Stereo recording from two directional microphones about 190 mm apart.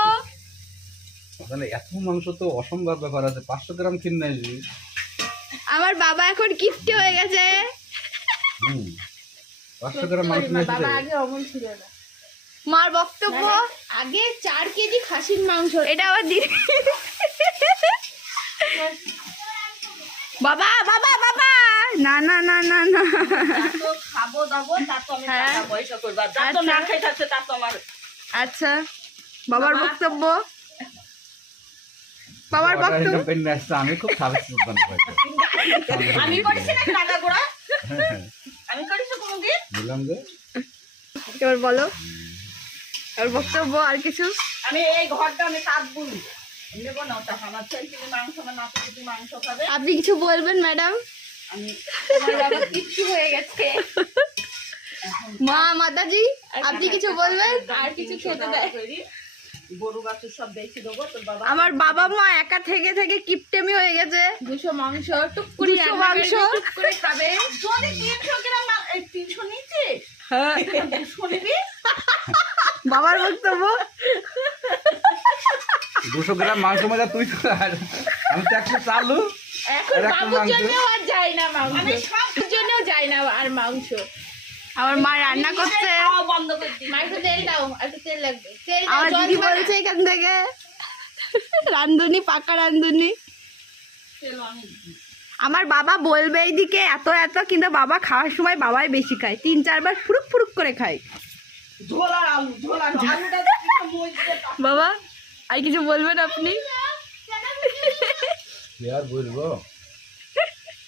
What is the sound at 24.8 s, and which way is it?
Speech, 10° right (ahead or behind).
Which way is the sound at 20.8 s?
20° left (ahead or behind).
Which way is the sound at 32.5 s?
15° right (ahead or behind).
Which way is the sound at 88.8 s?
5° right (ahead or behind).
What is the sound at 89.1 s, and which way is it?
Speech, 15° right (ahead or behind).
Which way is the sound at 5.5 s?
20° right (ahead or behind).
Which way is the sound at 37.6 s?
15° right (ahead or behind).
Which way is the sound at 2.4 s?
15° right (ahead or behind).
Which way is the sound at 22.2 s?
15° right (ahead or behind).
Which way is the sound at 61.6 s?
30° right (ahead or behind).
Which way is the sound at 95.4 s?
15° right (ahead or behind).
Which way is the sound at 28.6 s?
15° right (ahead or behind).